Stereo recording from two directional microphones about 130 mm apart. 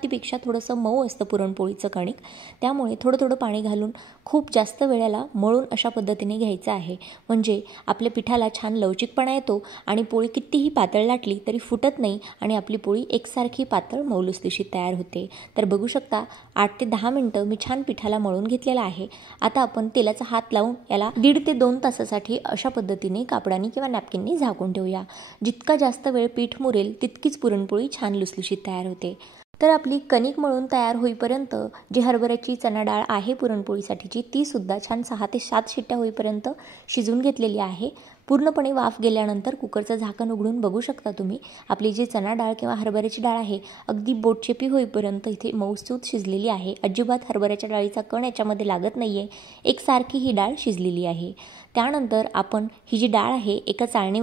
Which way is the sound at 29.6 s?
20° right (ahead or behind).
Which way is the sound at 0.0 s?
45° right (ahead or behind).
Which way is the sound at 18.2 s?
30° right (ahead or behind).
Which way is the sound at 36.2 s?
30° right (ahead or behind).